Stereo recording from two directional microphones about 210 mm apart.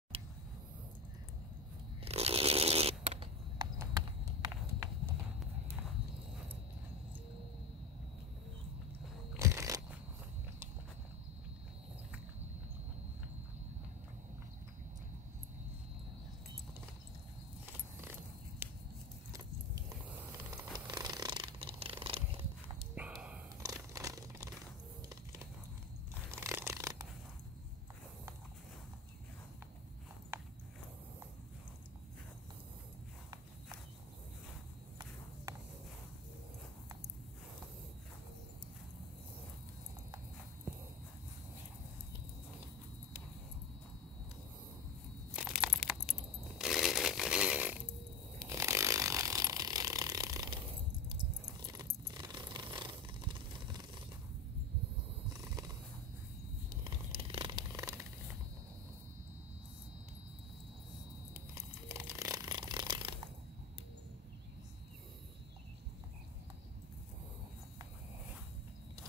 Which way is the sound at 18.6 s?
10° right (ahead or behind).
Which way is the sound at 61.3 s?
10° right (ahead or behind).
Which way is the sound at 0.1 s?
30° right (ahead or behind).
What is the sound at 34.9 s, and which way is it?
Walk, 15° right (ahead or behind).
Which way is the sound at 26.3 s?
10° right (ahead or behind).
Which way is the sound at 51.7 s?
20° right (ahead or behind).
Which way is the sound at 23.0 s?
5° right (ahead or behind).